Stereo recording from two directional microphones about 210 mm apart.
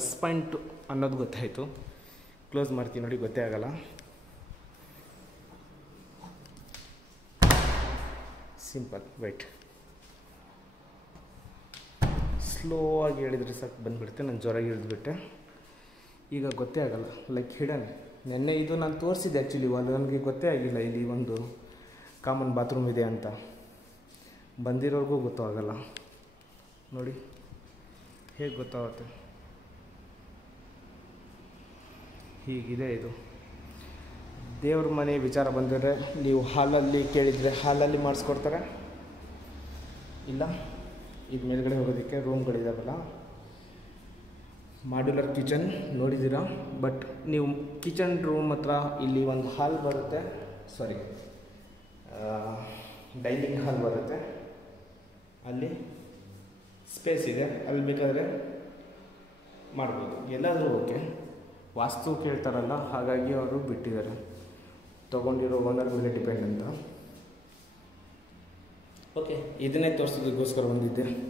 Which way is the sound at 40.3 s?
20° left (ahead or behind).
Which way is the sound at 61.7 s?
20° left (ahead or behind).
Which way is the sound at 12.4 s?
5° left (ahead or behind).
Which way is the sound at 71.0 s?
10° left (ahead or behind).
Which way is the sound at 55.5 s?
30° left (ahead or behind).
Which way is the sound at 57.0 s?
25° left (ahead or behind).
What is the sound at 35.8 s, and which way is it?
A man's voice, 15° left (ahead or behind).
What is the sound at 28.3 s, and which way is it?
A man's voice, 5° left (ahead or behind).